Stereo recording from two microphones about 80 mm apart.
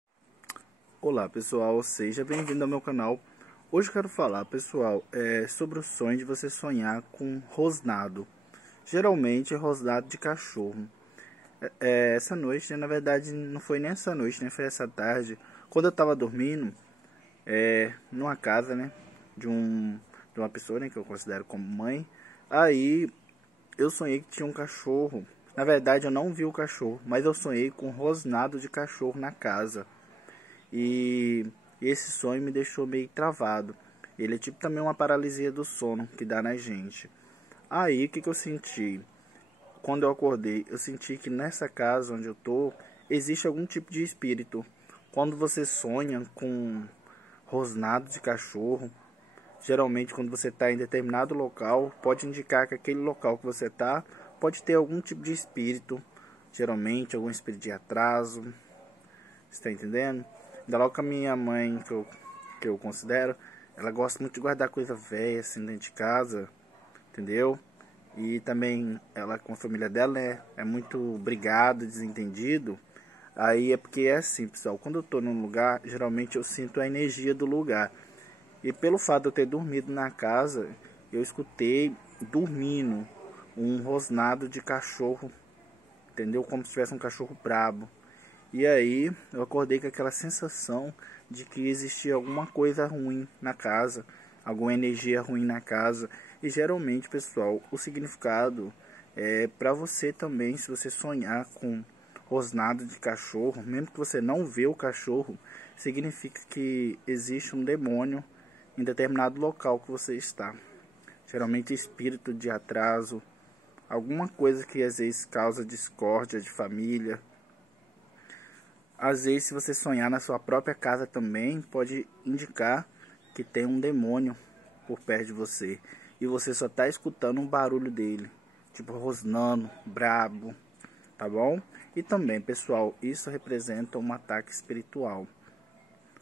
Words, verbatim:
Olá pessoal, seja bem-vindo ao meu canal. Hoje eu quero falar, pessoal, é, sobre o sonho de você sonhar com rosnado. Geralmente é rosnado de cachorro. É, é, essa noite, né, na verdade não foi nem essa noite, né, foi essa tarde. Quando eu tava dormindo, é, numa casa, né, de, um, de uma pessoa, né, que eu considero como mãe. Aí eu sonhei que tinha um cachorro. Na verdade eu não vi o cachorro, mas eu sonhei com rosnado de cachorro na casa. E esse sonho me deixou meio travado. Ele é tipo também uma paralisia do sono que dá na gente. Aí o que, que eu senti? Quando eu acordei, eu senti que nessa casa onde eu tô, existe algum tipo de espírito. Quando você sonha com rosnado de cachorro, geralmente quando você está em determinado local, pode indicar que aquele local que você está pode ter algum tipo de espírito. Geralmente algum espírito de atraso. Você está entendendo? Ainda logo que a minha mãe, que eu, que eu considero, ela gosta muito de guardar coisa velha assim dentro de casa, entendeu? E também ela com a família dela é, é muito brigado, desentendido. Aí é porque é assim, pessoal, quando eu tô num lugar, geralmente eu sinto a energia do lugar. E pelo fato de eu ter dormido na casa, eu escutei dormindo um rosnado de cachorro, entendeu? Como se tivesse um cachorro brabo. E aí eu acordei com aquela sensação de que existia alguma coisa ruim na casa, alguma energia ruim na casa. E geralmente, pessoal, o significado é para você também, se você sonhar com rosnado de cachorro, mesmo que você não vê o cachorro, significa que existe um demônio em determinado local que você está. Geralmente espírito de atraso, alguma coisa que às vezes causa discórdia de família. Às vezes, se você sonhar na sua própria casa também, pode indicar que tem um demônio por perto de você. E você só está escutando um barulho dele, tipo rosnando, brabo, tá bom? E também, pessoal, isso representa um ataque espiritual.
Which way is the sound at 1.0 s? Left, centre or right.
Left.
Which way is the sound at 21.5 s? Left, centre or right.
Left.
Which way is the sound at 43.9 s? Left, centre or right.
Left.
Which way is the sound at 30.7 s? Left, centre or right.
Left.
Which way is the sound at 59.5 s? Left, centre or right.
Left.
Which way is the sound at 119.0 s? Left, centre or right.
Left.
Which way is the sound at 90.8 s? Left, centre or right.
Left.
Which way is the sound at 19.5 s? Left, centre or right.
Left.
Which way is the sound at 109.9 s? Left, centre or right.
Left.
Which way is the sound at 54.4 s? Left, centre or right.
Left.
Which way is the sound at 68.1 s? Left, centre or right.
Left.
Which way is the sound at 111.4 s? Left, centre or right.
Left.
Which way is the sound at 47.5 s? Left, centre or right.
Left.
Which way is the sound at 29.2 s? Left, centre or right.
Centre.